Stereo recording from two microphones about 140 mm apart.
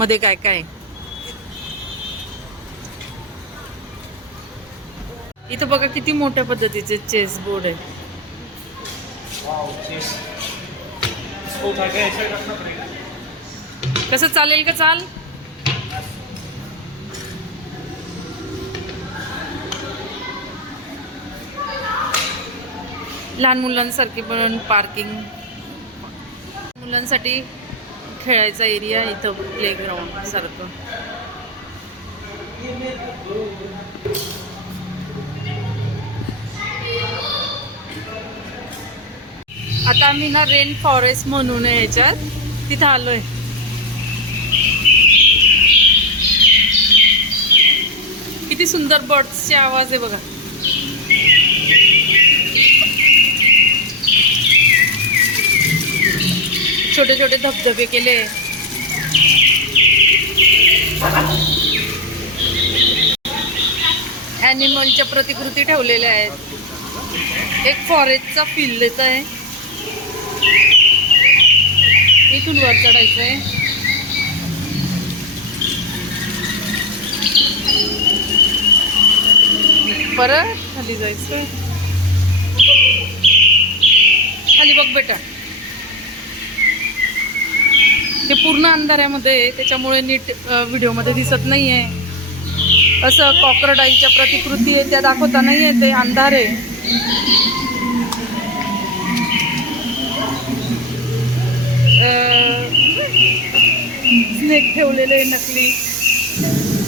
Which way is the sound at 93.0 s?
25° right (ahead or behind).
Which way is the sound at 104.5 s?
55° right (ahead or behind).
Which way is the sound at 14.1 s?
40° right (ahead or behind).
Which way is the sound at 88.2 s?
40° right (ahead or behind).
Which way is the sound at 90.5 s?
35° right (ahead or behind).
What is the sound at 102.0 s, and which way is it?
Music, 55° right (ahead or behind).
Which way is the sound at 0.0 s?
40° right (ahead or behind).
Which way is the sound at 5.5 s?
45° right (ahead or behind).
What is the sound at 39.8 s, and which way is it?
Speech, 40° right (ahead or behind).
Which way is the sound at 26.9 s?
50° right (ahead or behind).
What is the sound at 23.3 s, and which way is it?
A woman's voice, 45° right (ahead or behind).